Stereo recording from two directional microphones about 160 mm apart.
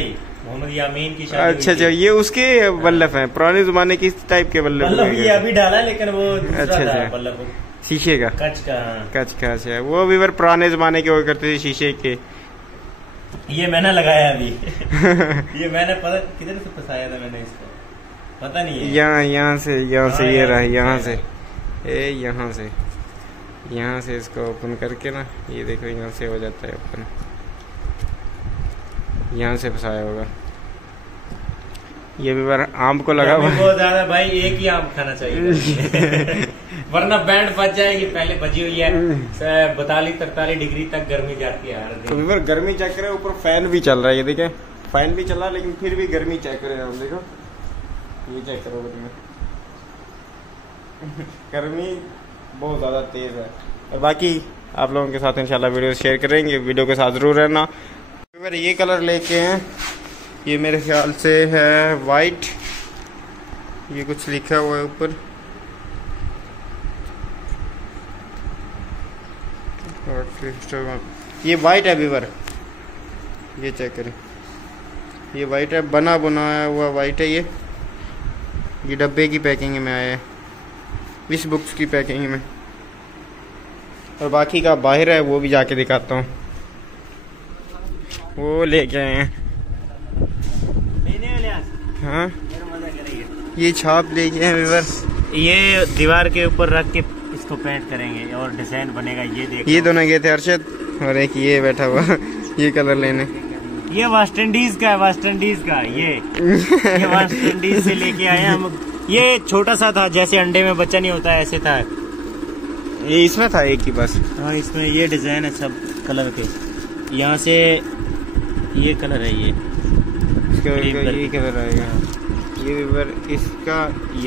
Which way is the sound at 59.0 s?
10° left (ahead or behind).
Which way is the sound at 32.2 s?
5° right (ahead or behind).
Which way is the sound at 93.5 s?
5° left (ahead or behind).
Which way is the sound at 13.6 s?
Centre (ahead or behind).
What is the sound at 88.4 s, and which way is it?
Speech, centre (ahead or behind).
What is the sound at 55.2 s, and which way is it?
Speech, 10° right (ahead or behind).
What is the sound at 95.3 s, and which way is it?
Speech, 5° right (ahead or behind).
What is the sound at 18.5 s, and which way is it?
A man's voice, 5° right (ahead or behind).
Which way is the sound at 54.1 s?
10° left (ahead or behind).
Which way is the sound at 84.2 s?
5° left (ahead or behind).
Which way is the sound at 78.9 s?
Centre (ahead or behind).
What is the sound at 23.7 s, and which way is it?
A man's voice, 5° right (ahead or behind).